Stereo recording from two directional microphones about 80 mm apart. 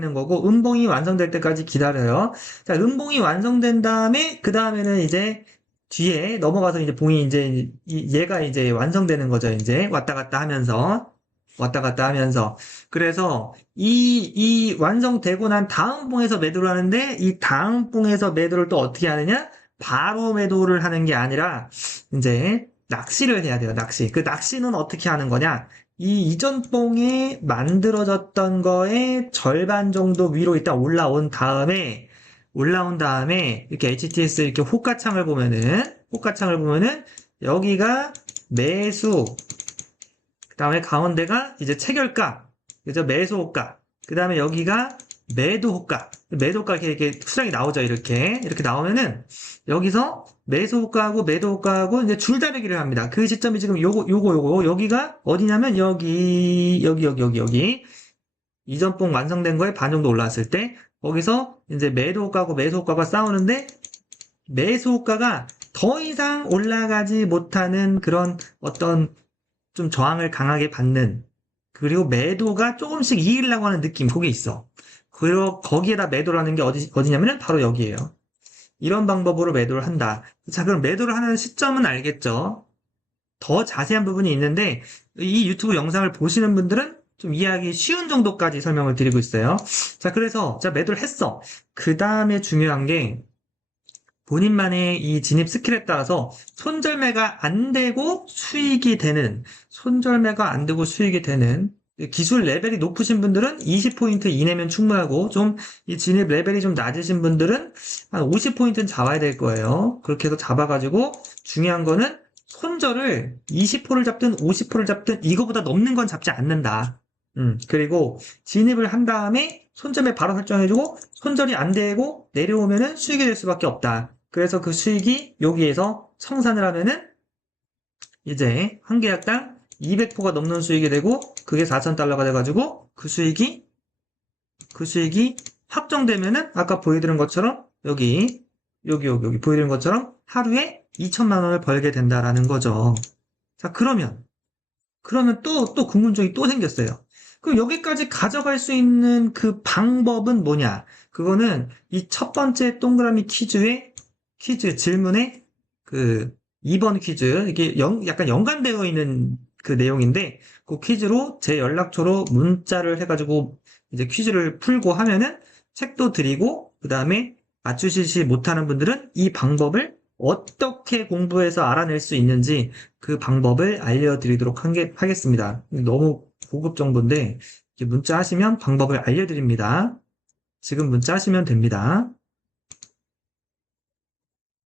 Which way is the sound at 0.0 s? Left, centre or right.
Left.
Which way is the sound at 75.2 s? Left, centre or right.
Left.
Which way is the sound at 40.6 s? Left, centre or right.
Left.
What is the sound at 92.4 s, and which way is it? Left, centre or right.
Speech, left.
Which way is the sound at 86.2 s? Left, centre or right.
Left.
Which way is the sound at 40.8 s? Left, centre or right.
Left.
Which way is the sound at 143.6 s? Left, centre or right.
Left.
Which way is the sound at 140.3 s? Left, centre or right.
Left.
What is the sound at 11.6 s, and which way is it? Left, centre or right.
Speech, left.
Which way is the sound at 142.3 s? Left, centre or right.
Centre.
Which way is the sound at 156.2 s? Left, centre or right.
Left.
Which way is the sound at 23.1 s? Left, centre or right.
Left.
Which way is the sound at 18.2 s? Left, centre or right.
Left.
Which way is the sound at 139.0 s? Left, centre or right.
Left.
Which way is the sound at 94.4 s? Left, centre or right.
Left.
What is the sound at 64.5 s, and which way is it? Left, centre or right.
Speech, left.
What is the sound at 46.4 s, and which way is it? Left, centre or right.
Speech, left.